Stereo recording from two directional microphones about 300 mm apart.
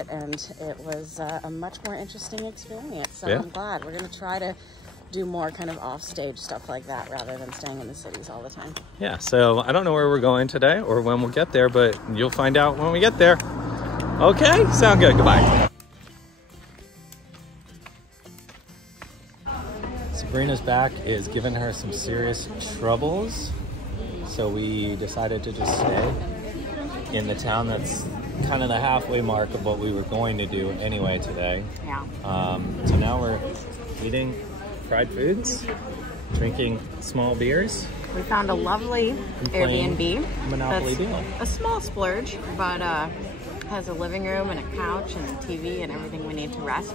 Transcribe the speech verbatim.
and it was uh, a much more interesting experience. So yeah. I'm glad. We're going to try to do more kind of off-stage stuff like that rather than staying in the cities all the time. Yeah, so I don't know where we're going today or when we'll get there, but you'll find out when we get there. Okay, sound good. Goodbye. Sabrina's back is giving her some serious troubles, so we decided to just stay in the town that's kind of the halfway mark of what we were going to do anyway today. Yeah. Um, so now we're eating fried foods, drinking small beers. We found a lovely Airbnb. Monopoly deal. A small splurge, but uh, has a living room and a couch and a T V and everything we need to rest.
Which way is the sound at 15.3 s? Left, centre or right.
Right.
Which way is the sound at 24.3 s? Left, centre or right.
Centre.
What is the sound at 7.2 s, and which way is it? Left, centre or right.
Speech, centre.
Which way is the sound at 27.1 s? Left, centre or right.
Centre.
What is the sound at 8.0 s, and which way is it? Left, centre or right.
Speech, centre.